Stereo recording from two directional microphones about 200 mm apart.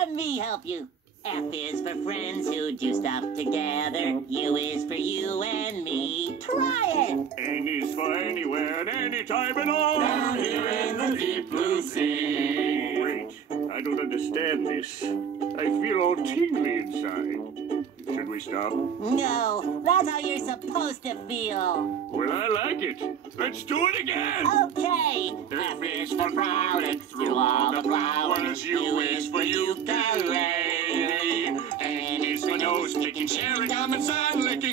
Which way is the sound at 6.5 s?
35° left (ahead or behind).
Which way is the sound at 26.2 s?
35° left (ahead or behind).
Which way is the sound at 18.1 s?
30° left (ahead or behind).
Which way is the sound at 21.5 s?
35° left (ahead or behind).